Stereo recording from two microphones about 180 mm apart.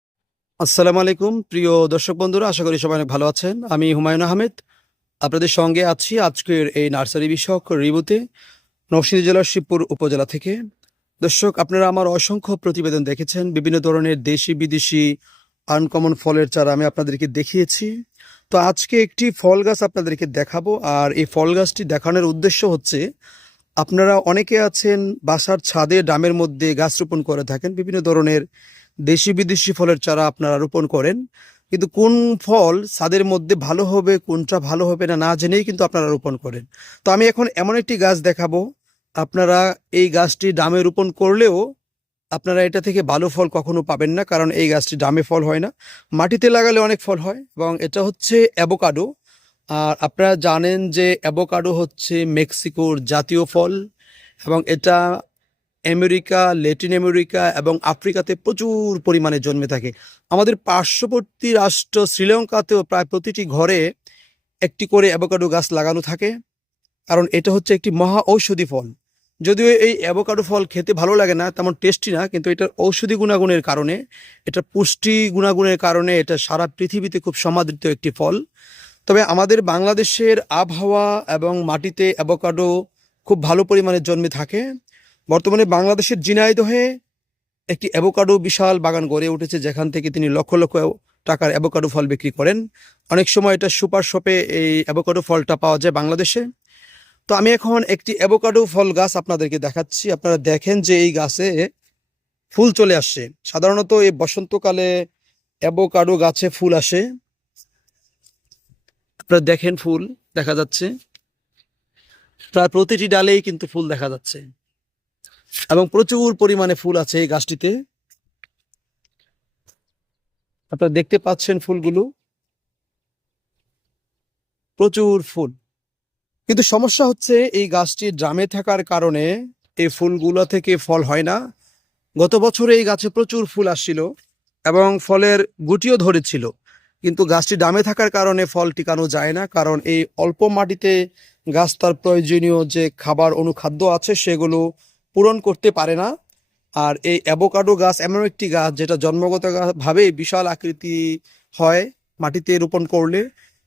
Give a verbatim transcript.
আসসালামু আলাইকুম প্রিয় দর্শক বন্ধুরা, আশা করি সবাই অনেক ভালো আছেন। আমি হুমায়ুন আহমেদ আপনাদের সঙ্গে আছি আজকের এই নার্সারি বিষয়ক রিভিউতে নরসিংদী জেলার শিবপুর উপজেলা থেকে। দর্শক, আপনারা আমার অসংখ্য প্রতিবেদন দেখেছেন, বিভিন্ন ধরনের দেশি বিদেশি আনকমন ফলের চারা আমি আপনাদেরকে দেখিয়েছি। তো আজকে একটি ফল গাছ আপনাদেরকে দেখাবো, আর এই ফল গাছটি দেখানোর উদ্দেশ্য হচ্ছে আপনারা অনেকে আছেন বাসার ছাদে ড্রামের মধ্যে গাছ রোপণ করে থাকেন, বিভিন্ন ধরনের দেশি বিদেশি ফলের চারা আপনারা রোপণ করেন, কিন্তু কোন ফল ছাদের মধ্যে ভালো হবে কোনটা ভালো হবে না না জেনেই কিন্তু আপনারা রোপণ করেন। তো আমি এখন এমন একটি গাছ দেখাবো, আপনারা এই গাছটি ড্রামে রোপণ করলেও আপনারা এটা থেকে ভালো ফল কখনো পাবেন না, কারণ এই গাছটি ড্রামে ফল হয় না, মাটিতে লাগালে অনেক ফল হয়। এবং এটা হচ্ছে অ্যাভোকাডো। আর আপনারা জানেন যে অ্যাভোকাডো হচ্ছে মেক্সিকোর জাতীয় ফল, এবং এটা আমেরিকা, ল্যাটিন আমেরিকা এবং আফ্রিকাতে প্রচুর পরিমাণে জন্মে থাকে। আমাদের পার্শ্ববর্তী রাষ্ট্র শ্রীলঙ্কাতেও প্রায় প্রতিটি ঘরে একটি করে অ্যাভোকাডো গাছ লাগানো থাকে, কারণ এটা হচ্ছে একটি মহা ঔষধি ফল। যদিও এই অ্যাভোকাডো ফল খেতে ভালো লাগে না, তেমন টেস্টি না, কিন্তু এটার ঔষধি গুণাগুণের কারণে, এটা পুষ্টি গুণাগুণের কারণে এটা সারা পৃথিবীতে খুব সমাদৃত একটি ফল। তবে আমাদের বাংলাদেশের আবহাওয়া এবং মাটিতে অ্যাভোকাডো খুব ভালো পরিমাণে জন্মে থাকে। বর্তমানে বাংলাদেশের ঝিনাইদহে একটি অ্যাভোকাডো বিশাল বাগান গড়ে উঠেছে, যেখান থেকে তিনি লক্ষ লক্ষ টাকার অ্যাভোকাডো ফল বিক্রি করেন। অনেক সময় এটা সুপার শপে এই অ্যাভোকাডো ফলটা পাওয়া যায় বাংলাদেশে। তো আমি এখন একটি অ্যাভোকাডো ফল গাছ আপনাদেরকে দেখাচ্ছি। আপনারা দেখেন যে এই গাছে ফুল চলে আসছে। সাধারণত এই বসন্তকালে অ্যাভোকাডো গাছে ফুল আসে, আপনারা দেখেন ফুল দেখা যাচ্ছে, প্রায় প্রতিটি ডালেই কিন্তু ফুল দেখা যাচ্ছে এবং প্রচুর পরিমাণে ফুল আছে এই গাছটিতে। আপনারা দেখতে পাচ্ছেন ফুলগুলো, প্রচুর ফুল। কিন্তু সমস্যা হচ্ছে এই গাছটি ড্রামে থাকার কারণে এই ফুলগুলো থেকে ফল হয় না। গত বছরে এই গাছে প্রচুর ফুল আসছিল এবং ফলের গুটিও ধরেছিল, কিন্তু গাছটি ড্রামে থাকার কারণে ফল টিকানো যায় না, কারণ এই অল্প মাটিতে গাছ তার প্রয়োজনীয় যে খাবার অনুখাদ্য আছে সেগুলো পূরণ করতে পারে না। আর এই অ্যাভোকাডো গাছ এমন একটি গাছ যেটা জন্মগতভাবে বিশাল আকৃতি হয় মাটিতে রোপণ করলে,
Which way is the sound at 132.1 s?
10° left (ahead or behind).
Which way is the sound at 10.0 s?
10° left (ahead or behind).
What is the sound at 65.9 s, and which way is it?
A man's voice, 10° left (ahead or behind).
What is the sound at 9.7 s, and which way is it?
Speech, centre (ahead or behind).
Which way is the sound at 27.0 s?
25° left (ahead or behind).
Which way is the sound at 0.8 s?
10° left (ahead or behind).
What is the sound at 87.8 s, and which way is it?
Speech, 10° left (ahead or behind).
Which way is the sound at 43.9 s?
10° left (ahead or behind).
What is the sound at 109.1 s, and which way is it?
Speech, 15° left (ahead or behind).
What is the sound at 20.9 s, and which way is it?
Speech, centre (ahead or behind).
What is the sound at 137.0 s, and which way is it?
Speech, 20° left (ahead or behind).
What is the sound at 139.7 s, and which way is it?
Speech, 10° left (ahead or behind).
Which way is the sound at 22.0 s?
10° left (ahead or behind).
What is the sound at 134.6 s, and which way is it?
Speech, 15° left (ahead or behind).